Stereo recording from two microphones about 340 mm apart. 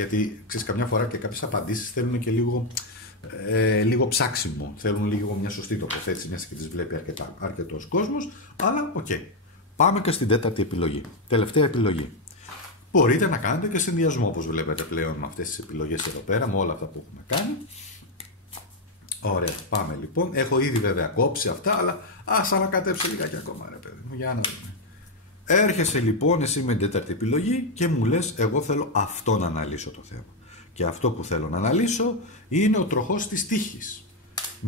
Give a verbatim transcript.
Γιατί ξέρεις, καμιά φορά και κάποιες απαντήσεις θέλουν και λίγο, ε, λίγο ψάξιμο. Θέλουν λίγο μια σωστή τοποθέτηση, μια και τις βλέπει αρκετά, αρκετός κόσμος. Αλλά οκ. Okay. Πάμε και στην τέταρτη επιλογή. Τελευταία επιλογή. Μπορείτε να κάνετε και συνδυασμό, όπως βλέπετε πλέον με αυτές τις επιλογές εδώ πέρα, με όλα αυτά που έχουμε κάνει. Ωραία, πάμε λοιπόν. Έχω ήδη βέβαια κόψει αυτά, αλλά ας ανακατέψω λιγάκι ακόμα, ρε παιδί μου, για να δούμε. Έρχεσαι λοιπόν εσύ με την τέταρτη επιλογή και μου λες, εγώ θέλω αυτό να αναλύσω το θέμα. Και αυτό που θέλω να αναλύσω είναι ο τροχός της τύχης.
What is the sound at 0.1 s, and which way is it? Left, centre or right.
Speech, left.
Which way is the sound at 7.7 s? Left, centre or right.
Left.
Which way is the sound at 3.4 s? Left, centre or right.
Left.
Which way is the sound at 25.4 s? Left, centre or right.
Left.